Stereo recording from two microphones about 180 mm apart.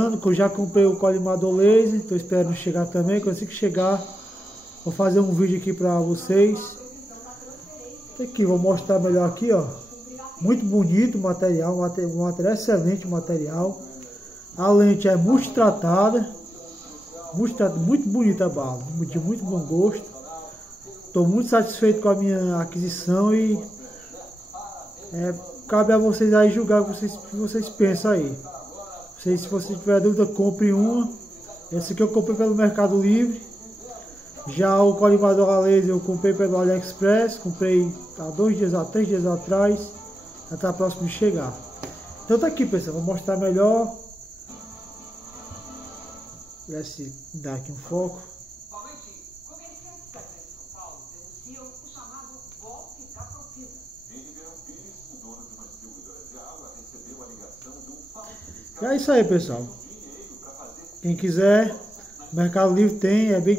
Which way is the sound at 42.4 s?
15° left (ahead or behind).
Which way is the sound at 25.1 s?
10° left (ahead or behind).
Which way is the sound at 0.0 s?
10° left (ahead or behind).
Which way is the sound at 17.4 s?
10° left (ahead or behind).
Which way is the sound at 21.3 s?
10° left (ahead or behind).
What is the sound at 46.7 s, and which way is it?
Cricket, centre (ahead or behind).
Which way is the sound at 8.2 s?
15° left (ahead or behind).